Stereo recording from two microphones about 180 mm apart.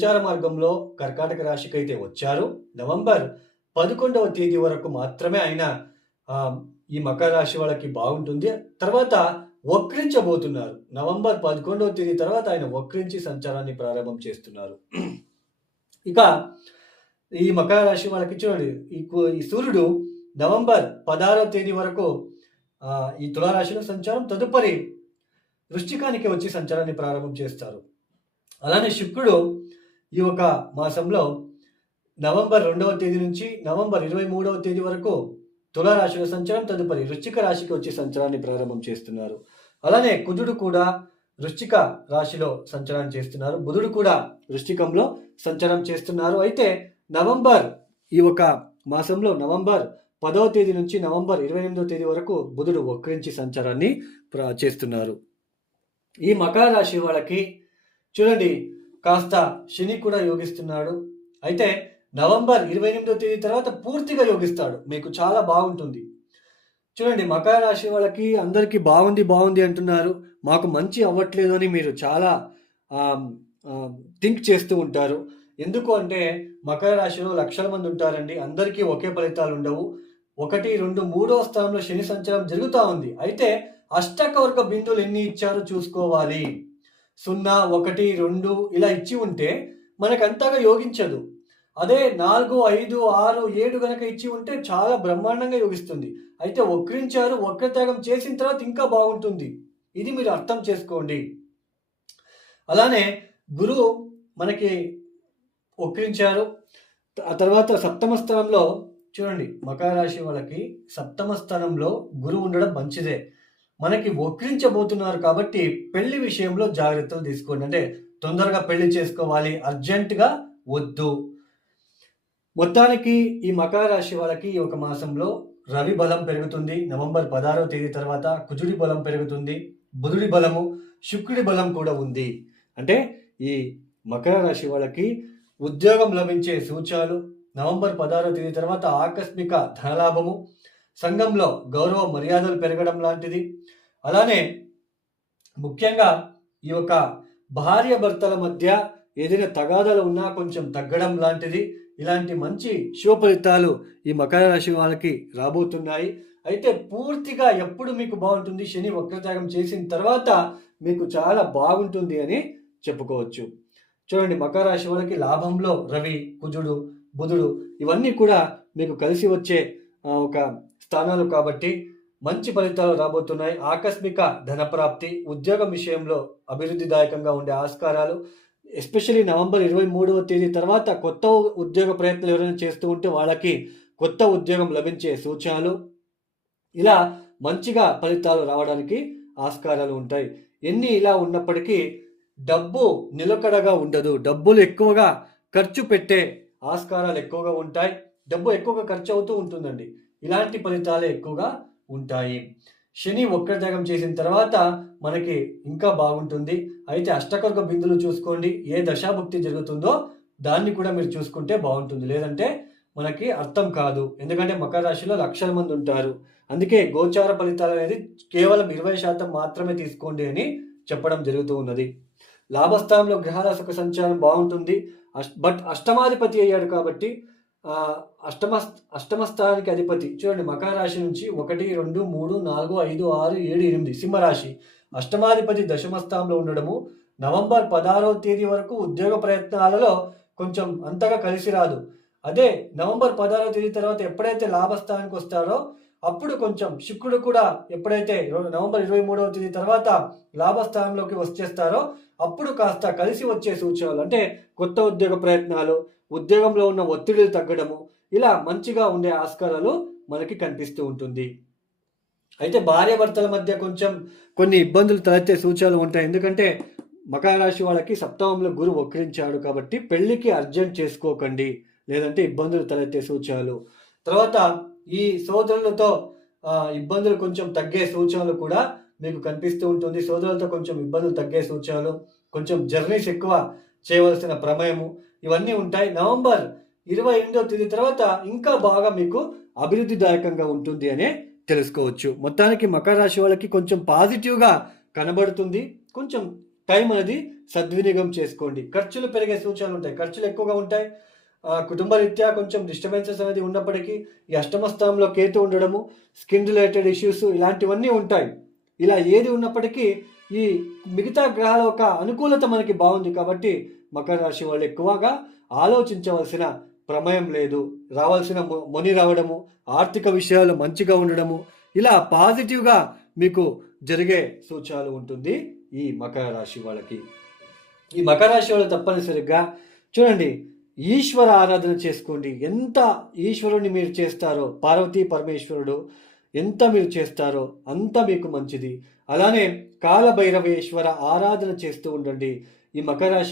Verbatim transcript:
సంచార మార్గంలో కర్కాటక రాశికి అయితే వచ్చారు. నవంబర్ పదకొండవ తేదీ వరకు మాత్రమే ఆయన ఈ మకర రాశి వాళ్ళకి బాగుంటుంది. తర్వాత వక్రించబోతున్నారు. నవంబర్ పదకొండవ తేదీ తర్వాత ఆయన వక్రించి సంచారాన్ని ప్రారంభం చేస్తున్నారు. ఇక ఈ మకర రాశి వాళ్ళకి చూడండి, ఈ సూర్యుడు నవంబర్ పదహారవ తేదీ వరకు ఈ తులారాశిలో సంచారం, తదుపరి వృశ్చికానికి వచ్చి సంచారాన్ని ప్రారంభం చేస్తారు. అలానే శుక్రుడు ఈ ఒక మాసంలో నవంబర్ రెండవ తేదీ నుంచి నవంబర్ ఇరవై మూడవ తేదీ వరకు తులారాశిలో సంచారం, తదుపరి వృశ్చిక రాశికి వచ్చి సంచారాన్ని ప్రారంభం చేస్తున్నారు. అలానే కుజుడు కూడా వృశ్చిక రాశిలో సంచారం చేస్తున్నారు. బుధుడు కూడా వృశ్చికంలో సంచారం చేస్తున్నారు. అయితే నవంబర్ ఈ ఒక మాసంలో నవంబర్ పదవ తేదీ నుంచి నవంబర్ ఇరవై ఎనిమిదవ తేదీ వరకు బుధుడు వక్రించి సంచారాన్ని చేస్తున్నారు. ఈ మకర రాశి వాళ్ళకి చూడండి, కాస్త శని కూడా యోగిస్తున్నాడు. అయితే నవంబర్ ఇరవై ఎనిమిదవ తేదీ తర్వాత పూర్తిగా యోగిస్తాడు. మీకు చాలా బాగుంటుంది. చూడండి, మకర రాశి వాళ్ళకి అందరికీ బాగుంది బాగుంది అంటున్నారు, మాకు మంచి అవ్వట్లేదు అని మీరు చాలా థింక్ చేస్తూ ఉంటారు. ఎందుకు అంటే మకర రాశిలో లక్షల మంది ఉంటారండి, అందరికీ ఒకే ఫలితాలు ఉండవు. ఒకటి రెండు మూడో స్థానంలో శని సంచారం జరుగుతూ ఉంది. అయితే అష్టకవర్గ బిందువులు ఎన్ని ఇచ్చారో చూసుకోవాలి. సున్నా ఒకటి రెండు ఇలా ఇచ్చి ఉంటే మనకు అంతగా యోగించదు. అదే నాలుగు ఐదు ఆరు ఏడు గనక ఇచ్చి ఉంటే చాలా బ్రహ్మాండంగా యోగిస్తుంది. అయితే వక్రించారు, వక్రత్యాగం చేసిన తర్వాత ఇంకా బాగుంటుంది. ఇది మీరు అర్థం చేసుకోండి. అలానే గురువు మనకి వక్రించారు. ఆ తర్వాత సప్తమ స్థానంలో చూడండి, మకర రాశి వాళ్ళకి సప్తమ స్థానంలో గురువు ఉండడం మంచిదే. మనకి వక్రించబోతున్నారు కాబట్టి పెళ్లి విషయంలో జాగ్రత్తలు తీసుకోండి. అంటే తొందరగా పెళ్లి చేసుకోవాలి, అర్జెంటుగా వద్దు. మొత్తానికి ఈ మకర రాశి వాళ్ళకి ఈ ఒక మాసంలో రవి బలం పెరుగుతుంది. నవంబర్ పదహారవ తేదీ తర్వాత కుజుడి బలం పెరుగుతుంది, బుధుడి బలము, శుక్రుడి బలం కూడా ఉంది. అంటే ఈ మకర రాశి వాళ్ళకి ఉద్యోగం లభించే సూచనలు, నవంబర్ పదహారవ తేదీ తర్వాత ఆకస్మిక ధనలాభము, సంఘంలో గౌరవ మర్యాదలు పెరగడం లాంటిది. అలానే ముఖ్యంగా ఈ యొక్క భార్య భర్తల మధ్య ఏదైనా తగాదాలు ఉన్నా కొంచెం తగ్గడం లాంటిది. ఇలాంటి మంచి శుభ ఫలితాలు ఈ మకర రాశి వాళ్ళకి రాబోతున్నాయి. అయితే పూర్తిగా ఎప్పుడు మీకు బాగుంటుంది, శని వక్రత్యాగం చేసిన తర్వాత మీకు చాలా బాగుంటుంది అని చెప్పుకోవచ్చు. చూడండి, మకర రాశి వాళ్ళకి లాభంలో రవి, కుజుడు, బుధుడు ఇవన్నీ కూడా మీకు కలిసి వచ్చే ఒక స్థానాలు కాబట్టి మంచి ఫలితాలు రాబోతున్నాయి. ఆకస్మిక ధనప్రాప్తి, ఉద్యోగం విషయంలో అభివృద్ధిదాయకంగా ఉండే ఆస్కారాలు, ఎస్పెషల్లీ నవంబర్ ఇరవై మూడవ తేదీ తర్వాత కొత్త ఉద్యోగ ప్రయత్నాలు ఎవరైనా చేస్తూ ఉంటే వాళ్ళకి కొత్త ఉద్యోగం లభించే సూచనలు. ఇలా మంచిగా ఫలితాలు రావడానికి ఆస్కారాలు ఉంటాయి. ఎన్ని ఇలా ఉన్నప్పటికీ డబ్బు నిలకడగా ఉండదు. డబ్బులు ఎక్కువగా ఖర్చు పెట్టే ఆస్కారాలు ఎక్కువగా ఉంటాయి. డబ్బు ఎక్కువగా ఖర్చు అవుతూ ఉంటుందండి. ఇలాంటి ఫలితాలే ఎక్కువగా ఉంటాయి. శని వక్రత్యాగం చేసిన తర్వాత మనకి ఇంకా బాగుంటుంది. అయితే అష్టకర్క బిందులు చూసుకోండి. ఏ దశాభుక్తి జరుగుతుందో దాన్ని కూడా మీరు చూసుకుంటే బాగుంటుంది. లేదంటే మనకి అర్థం కాదు. ఎందుకంటే మకర రాశిలో లక్షల మంది ఉంటారు. అందుకే గోచార ఫలితాలు అనేది కేవలం ఇరవై శాతం మాత్రమే తీసుకోండి అని చెప్పడం జరుగుతూ ఉన్నది. లాభస్థానంలో గ్రహాల సుఖ సంచారం బాగుంటుంది. బట్ అష్టమాధిపతి అయ్యాడు కాబట్టి అష్టమ అష్టమ స్థానానికి అధిపతి చూడండి, మకర రాశి నుంచి ఒకటి రెండు మూడు నాలుగు ఐదు ఆరు ఏడు ఎనిమిది సింహరాశి అష్టమాధిపతి దశమ స్థానంలో ఉండడము నవంబర్ పదహారవ తేదీ వరకు ఉద్యోగ ప్రయత్నాలలో కొంచెం అంతగా కలిసి రాదు. అదే నవంబర్ పదహారవ తేదీ తర్వాత ఎప్పుడైతే లాభస్థానానికి వస్తారో అప్పుడు కొంచెం శుక్రుడు కూడా ఎప్పుడైతే నవంబర్ ఇరవై మూడవ తేదీ తర్వాత లాభస్థానంలోకి వచ్చేస్తారో అప్పుడు కాస్త కలిసి వచ్చే సూచనలు, అంటే కొత్త ఉద్యోగ ప్రయత్నాలు, ఉద్యోగంలో ఉన్న ఒత్తిడిలు తగ్గడము, ఇలా మంచిగా ఉండే ఆస్కారాలు మనకి కనిపిస్తూ ఉంటుంది. అయితే భార్య భర్తల మధ్య కొంచెం కొన్ని ఇబ్బందులు తలెత్తే సూచనలు ఉంటాయి. ఎందుకంటే మకర రాశి వాళ్ళకి సప్తమంలో గురువు వక్రించాడు కాబట్టి పెళ్లికి అర్జెంట్ చేసుకోకండి, లేదంటే ఇబ్బందులు తలెత్తే సూచనలు. తర్వాత ఈ సోదరులతో ఇబ్బందులు కొంచెం తగ్గే సూచనలు కూడా మీకు కనిపిస్తూ ఉంటుంది. సోదరులతో కొంచెం ఇబ్బందులు తగ్గే సూచనలు, కొంచెం జర్నీస్ ఎక్కువ చేయవలసిన ప్రమేయము, ఇవన్నీ ఉంటాయి. నవంబర్ ఇరవై ఎనిమిదవ తేదీ తర్వాత ఇంకా బాగా మీకు అభివృద్ధిదాయకంగా ఉంటుంది అనే తెలుసుకోవచ్చు. మొత్తానికి మకర రాశి వాళ్ళకి కొంచెం పాజిటివ్గా కనబడుతుంది. కొంచెం టైం అనేది సద్వినియోగం చేసుకోండి. ఖర్చులు పెరిగే సూచనలు ఉంటాయి, ఖర్చులు ఎక్కువగా ఉంటాయి. కుటుంబ రీత్యా కొంచెం డిస్టర్బెన్సెస్ అనేది ఉన్నప్పటికీ ఈ అష్టమ స్థానంలో కేతు ఉండడము, స్కిన్ రిలేటెడ్ ఇష్యూస్ ఇలాంటివన్నీ ఉంటాయి. ఇలా ఏది ఉన్నప్పటికీ ఈ మిగతా గ్రహాల ఒక అనుకూలత మనకి బాగుంది కాబట్టి మకర రాశి వాళ్ళు ఎక్కువగా ఆలోచించవలసిన ప్రమేయం లేదు. రావాల్సిన మనీ రావడము, ఆర్థిక విషయాలు మంచిగా ఉండడము, ఇలా పాజిటివ్గా మీకు జరిగే సూచనలు ఉంటుంది ఈ మకర రాశి వాళ్ళకి. ఈ మకర రాశి వాళ్ళు తప్పనిసరిగా చూడండి, ఈశ్వర ఆరాధన చేసుకోండి. ఎంత ఈశ్వరుని మీరు చేస్తారో, పార్వతీ పరమేశ్వరుడు ఎంత మీరు చేస్తారో అంత మీకు మంచిది. అలానే కాలభైరవేశ్వర ఆరాధన చేస్తూ ఉండండి. ఈ మకర రాశి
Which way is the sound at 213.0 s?
30° left (ahead or behind).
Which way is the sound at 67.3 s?
25° left (ahead or behind).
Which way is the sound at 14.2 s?
45° left (ahead or behind).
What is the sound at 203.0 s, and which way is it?
Speech, 20° left (ahead or behind).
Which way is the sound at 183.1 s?
45° left (ahead or behind).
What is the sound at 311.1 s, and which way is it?
Speech, 35° left (ahead or behind).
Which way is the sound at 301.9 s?
25° left (ahead or behind).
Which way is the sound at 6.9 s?
20° left (ahead or behind).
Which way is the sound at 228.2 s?
35° left (ahead or behind).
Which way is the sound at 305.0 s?
40° left (ahead or behind).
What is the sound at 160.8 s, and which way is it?
Speech, 50° left (ahead or behind).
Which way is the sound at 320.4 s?
60° left (ahead or behind).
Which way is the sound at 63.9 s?
20° left (ahead or behind).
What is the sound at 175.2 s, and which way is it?
A man's voice, 25° left (ahead or behind).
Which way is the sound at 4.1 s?
25° left (ahead or behind).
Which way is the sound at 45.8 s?
35° left (ahead or behind).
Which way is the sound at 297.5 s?
40° left (ahead or behind).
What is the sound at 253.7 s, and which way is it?
Speech, 35° left (ahead or behind).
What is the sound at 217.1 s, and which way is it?
Speech, 30° left (ahead or behind).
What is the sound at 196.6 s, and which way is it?
Speech, 40° left (ahead or behind).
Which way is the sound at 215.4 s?
40° left (ahead or behind).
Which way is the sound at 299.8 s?
30° left (ahead or behind).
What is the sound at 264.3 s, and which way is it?
Speech, 55° left (ahead or behind).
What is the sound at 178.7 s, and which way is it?
Speech, 40° left (ahead or behind).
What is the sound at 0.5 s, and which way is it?
A man's voice, 30° left (ahead or behind).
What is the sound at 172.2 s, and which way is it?
A man's voice, 25° left (ahead or behind).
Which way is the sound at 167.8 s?
45° left (ahead or behind).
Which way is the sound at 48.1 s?
60° left (ahead or behind).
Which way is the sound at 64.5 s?
30° left (ahead or behind).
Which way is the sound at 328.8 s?
40° left (ahead or behind).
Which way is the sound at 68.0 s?
45° left (ahead or behind).